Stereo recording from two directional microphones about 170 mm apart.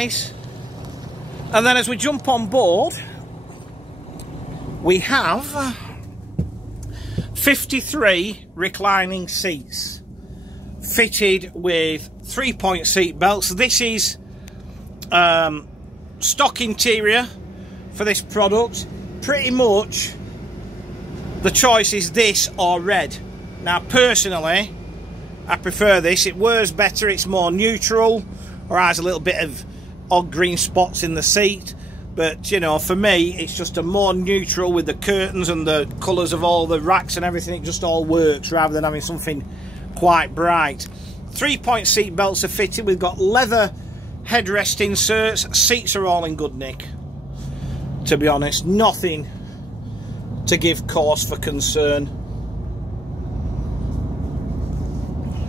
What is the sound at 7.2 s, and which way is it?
Speech, centre (ahead or behind).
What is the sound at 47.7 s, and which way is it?
Speech, 10° left (ahead or behind).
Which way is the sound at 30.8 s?
15° right (ahead or behind).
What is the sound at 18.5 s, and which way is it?
Speech, 20° left (ahead or behind).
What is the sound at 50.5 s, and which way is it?
Speech, 20° left (ahead or behind).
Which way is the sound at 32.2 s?
Centre (ahead or behind).